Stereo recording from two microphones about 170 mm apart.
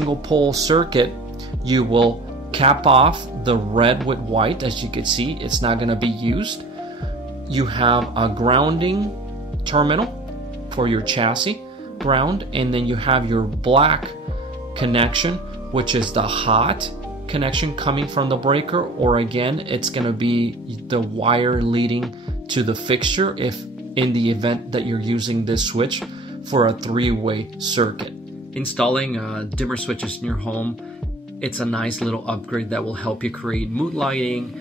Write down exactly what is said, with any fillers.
single pole circuit, you will cap off the red with white. As you can see, it's not going to be used. You have a grounding terminal for your chassis ground, and then you have your black connection, which is the hot connection coming from the breaker, or again, it's going to be the wire leading to the fixture if in the event that you're using this switch for a three-way circuit. Installing uh, dimmer switches in your home, it's a nice little upgrade that will help you create mood lighting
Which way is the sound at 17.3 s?
30° right (ahead or behind).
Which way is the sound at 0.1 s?
25° right (ahead or behind).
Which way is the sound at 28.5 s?
5° left (ahead or behind).